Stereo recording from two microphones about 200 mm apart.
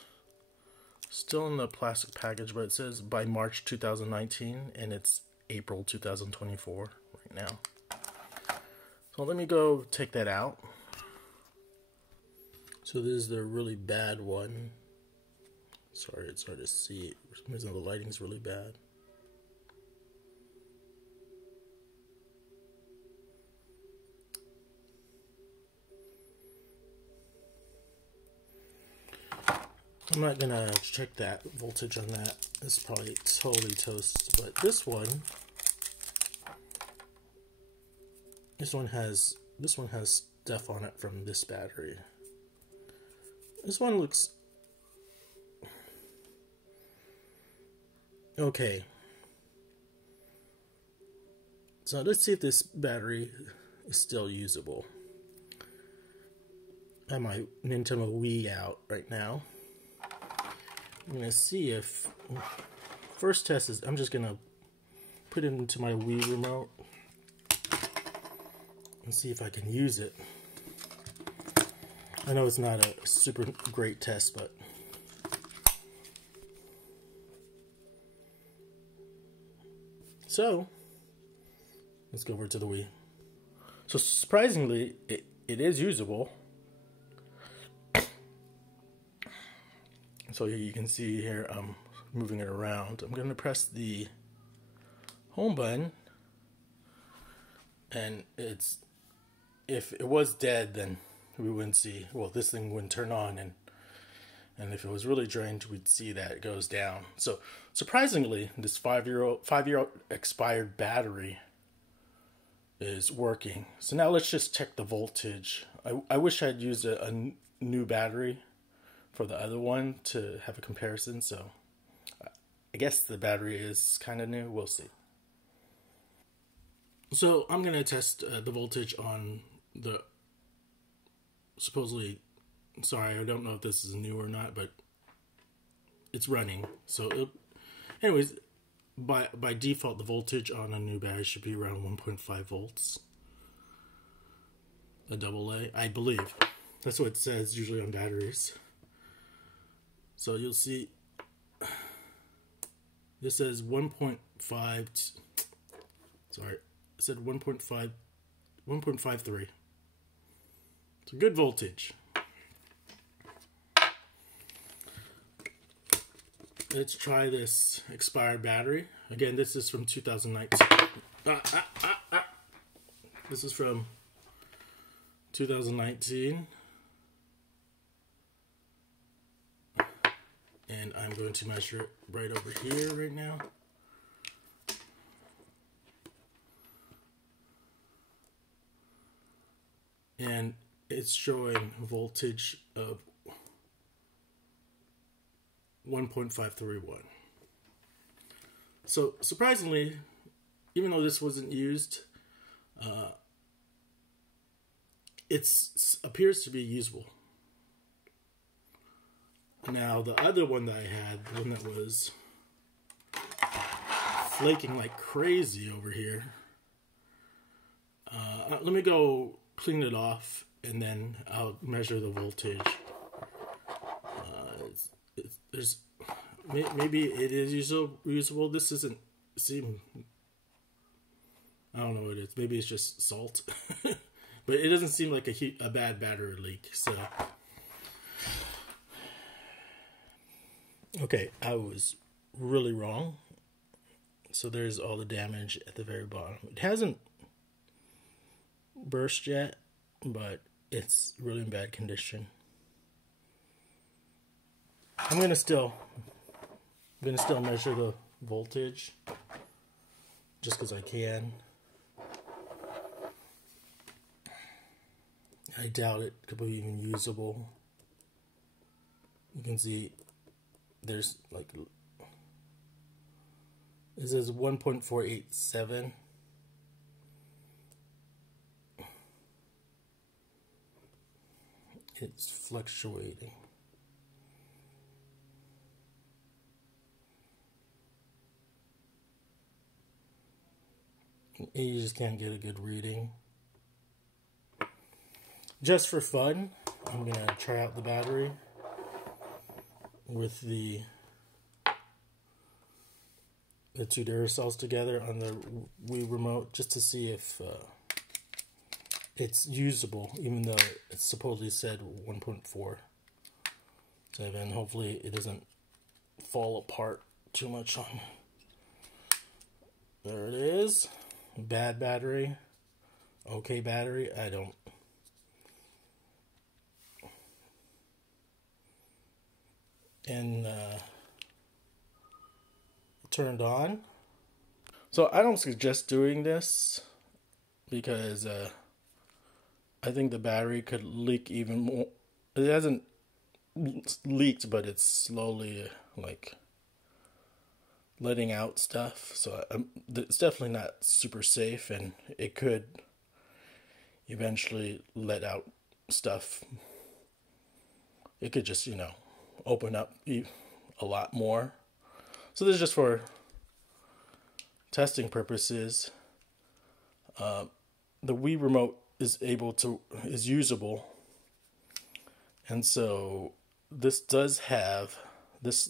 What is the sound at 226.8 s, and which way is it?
Speech, 50° left (ahead or behind).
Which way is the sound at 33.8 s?
15° left (ahead or behind).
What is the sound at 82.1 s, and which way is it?
Speech, 20° left (ahead or behind).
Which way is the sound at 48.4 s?
15° left (ahead or behind).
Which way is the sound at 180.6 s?
50° left (ahead or behind).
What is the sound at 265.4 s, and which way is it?
Speech, 15° left (ahead or behind).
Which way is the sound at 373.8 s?
Centre (ahead or behind).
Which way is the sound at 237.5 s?
50° left (ahead or behind).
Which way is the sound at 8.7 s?
10° left (ahead or behind).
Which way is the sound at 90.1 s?
5° left (ahead or behind).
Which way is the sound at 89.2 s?
Centre (ahead or behind).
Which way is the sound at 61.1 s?
15° left (ahead or behind).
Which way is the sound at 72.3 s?
15° left (ahead or behind).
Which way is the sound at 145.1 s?
45° left (ahead or behind).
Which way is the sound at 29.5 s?
5° right (ahead or behind).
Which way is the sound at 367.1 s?
5° left (ahead or behind).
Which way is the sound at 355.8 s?
Centre (ahead or behind).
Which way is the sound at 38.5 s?
15° left (ahead or behind).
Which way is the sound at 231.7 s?
50° left (ahead or behind).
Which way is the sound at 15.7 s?
15° left (ahead or behind).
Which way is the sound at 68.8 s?
15° left (ahead or behind).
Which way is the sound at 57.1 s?
15° left (ahead or behind).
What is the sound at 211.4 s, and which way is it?
Speech, 50° left (ahead or behind).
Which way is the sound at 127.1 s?
45° left (ahead or behind).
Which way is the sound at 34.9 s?
10° right (ahead or behind).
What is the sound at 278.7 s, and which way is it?
Throat clearing, 10° left (ahead or behind).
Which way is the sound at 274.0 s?
15° left (ahead or behind).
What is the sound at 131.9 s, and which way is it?
Speech, 45° left (ahead or behind).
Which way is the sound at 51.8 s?
15° left (ahead or behind).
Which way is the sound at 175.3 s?
45° left (ahead or behind).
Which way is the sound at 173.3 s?
50° left (ahead or behind).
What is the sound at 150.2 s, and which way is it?
Speech, 50° left (ahead or behind).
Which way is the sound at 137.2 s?
50° left (ahead or behind).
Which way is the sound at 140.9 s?
45° left (ahead or behind).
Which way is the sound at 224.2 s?
50° left (ahead or behind).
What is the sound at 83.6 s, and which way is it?
Speech, 10° left (ahead or behind).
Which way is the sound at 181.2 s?
50° left (ahead or behind).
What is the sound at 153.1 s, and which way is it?
Speech, 50° left (ahead or behind).